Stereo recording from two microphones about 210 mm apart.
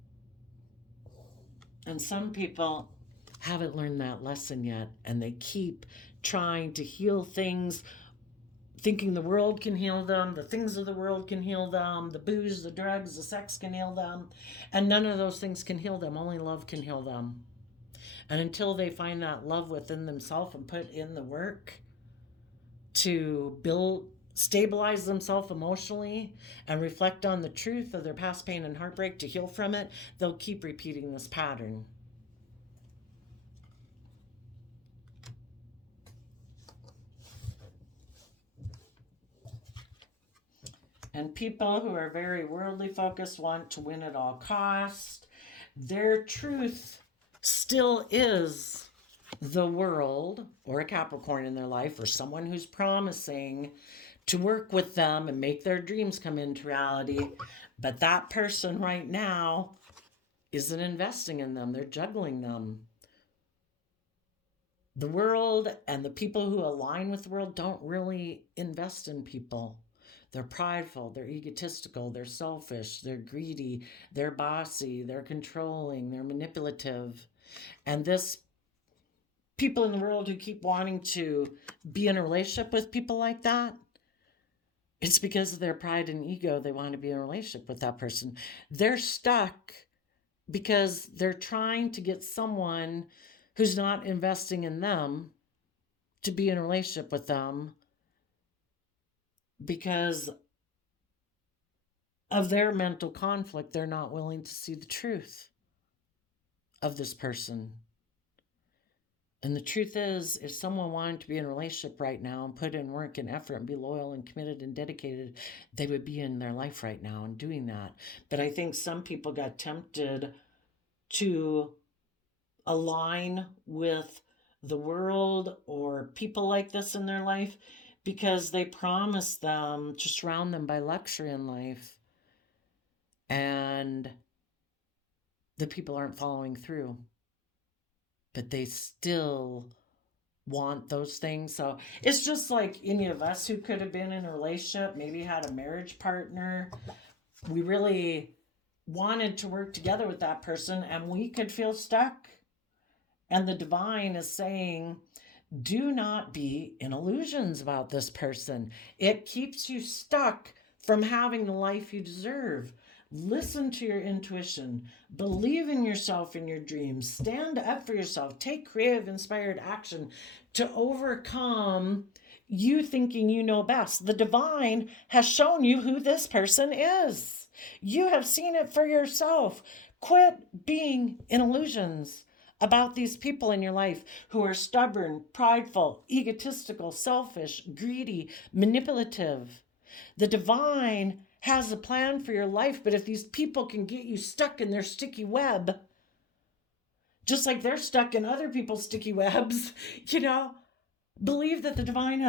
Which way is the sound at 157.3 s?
45° left (ahead or behind).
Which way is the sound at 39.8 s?
20° left (ahead or behind).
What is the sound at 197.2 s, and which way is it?
Speech, 40° left (ahead or behind).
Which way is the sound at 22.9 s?
55° left (ahead or behind).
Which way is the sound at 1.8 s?
40° left (ahead or behind).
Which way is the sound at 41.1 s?
40° left (ahead or behind).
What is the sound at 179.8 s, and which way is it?
A woman's voice, 35° left (ahead or behind).